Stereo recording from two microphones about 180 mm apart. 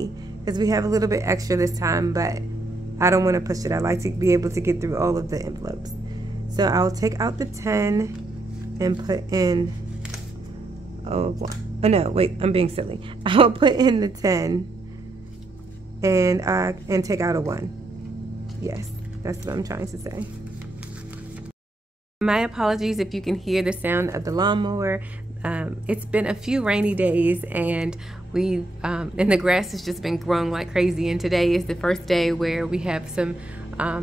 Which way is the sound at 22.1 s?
5° right (ahead or behind).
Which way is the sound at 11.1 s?
35° right (ahead or behind).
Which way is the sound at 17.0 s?
20° right (ahead or behind).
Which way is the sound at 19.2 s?
20° right (ahead or behind).